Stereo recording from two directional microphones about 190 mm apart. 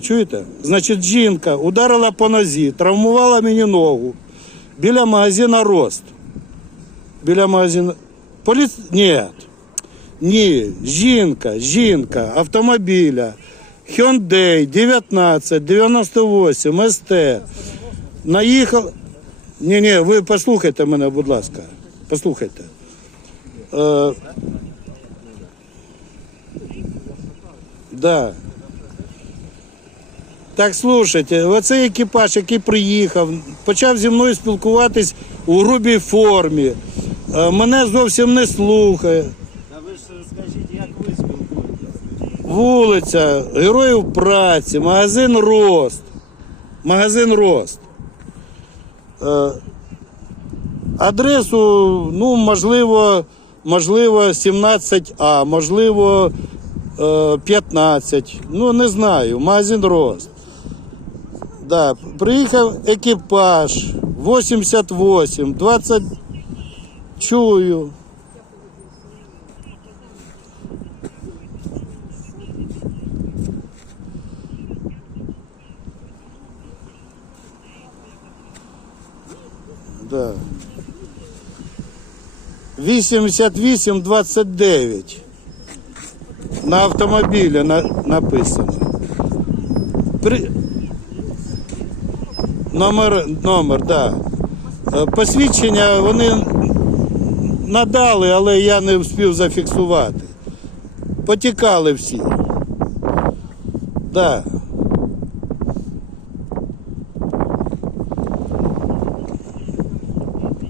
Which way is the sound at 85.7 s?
65° left (ahead or behind).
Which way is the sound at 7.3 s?
35° right (ahead or behind).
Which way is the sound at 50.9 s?
20° right (ahead or behind).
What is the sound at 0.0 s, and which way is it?
Speech, 35° right (ahead or behind).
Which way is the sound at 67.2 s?
25° right (ahead or behind).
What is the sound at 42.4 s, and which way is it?
Speech, 35° right (ahead or behind).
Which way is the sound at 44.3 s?
35° right (ahead or behind).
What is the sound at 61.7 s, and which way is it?
Speech, 25° right (ahead or behind).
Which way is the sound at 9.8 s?
30° right (ahead or behind).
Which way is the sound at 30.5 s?
35° right (ahead or behind).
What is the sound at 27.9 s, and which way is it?
Speech, 30° right (ahead or behind).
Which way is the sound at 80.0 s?
20° right (ahead or behind).